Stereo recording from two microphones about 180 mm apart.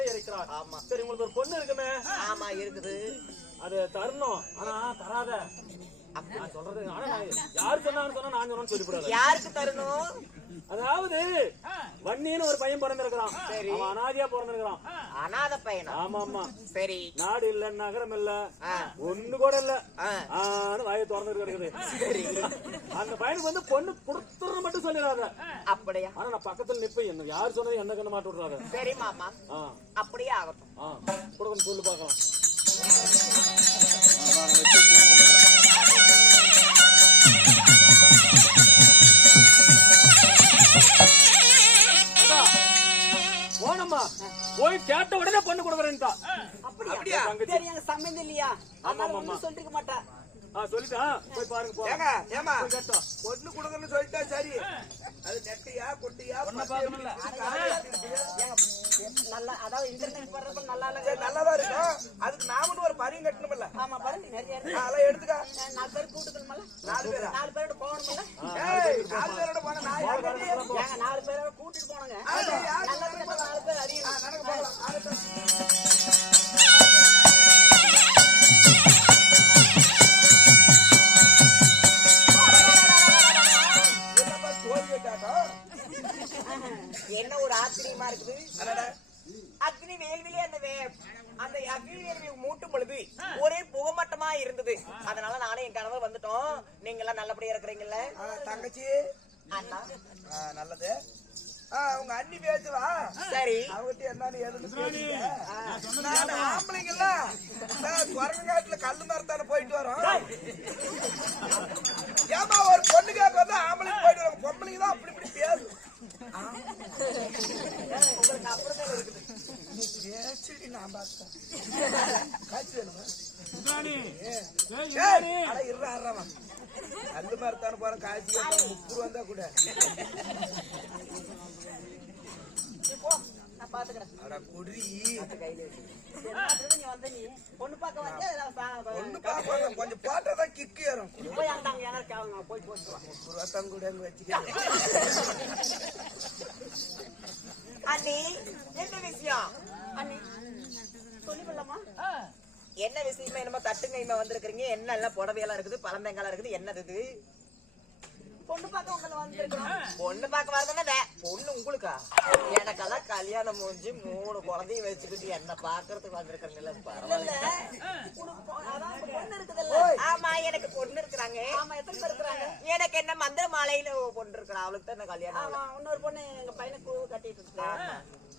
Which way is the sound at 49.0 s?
10° left (ahead or behind).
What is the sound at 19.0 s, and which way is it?
A man's voice, 15° right (ahead or behind).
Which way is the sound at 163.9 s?
5° left (ahead or behind).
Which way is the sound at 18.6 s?
Centre (ahead or behind).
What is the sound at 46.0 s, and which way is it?
Speech, 5° right (ahead or behind).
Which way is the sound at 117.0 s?
25° left (ahead or behind).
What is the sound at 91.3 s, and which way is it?
A woman's voice, 10° right (ahead or behind).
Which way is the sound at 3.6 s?
15° right (ahead or behind).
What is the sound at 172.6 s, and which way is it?
A man's voice, centre (ahead or behind).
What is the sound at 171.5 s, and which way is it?
A woman's voice, 10° right (ahead or behind).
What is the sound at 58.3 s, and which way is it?
A man's voice, 15° right (ahead or behind).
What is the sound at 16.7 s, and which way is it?
A woman's voice, centre (ahead or behind).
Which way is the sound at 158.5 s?
10° right (ahead or behind).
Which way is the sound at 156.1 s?
Centre (ahead or behind).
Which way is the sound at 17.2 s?
15° right (ahead or behind).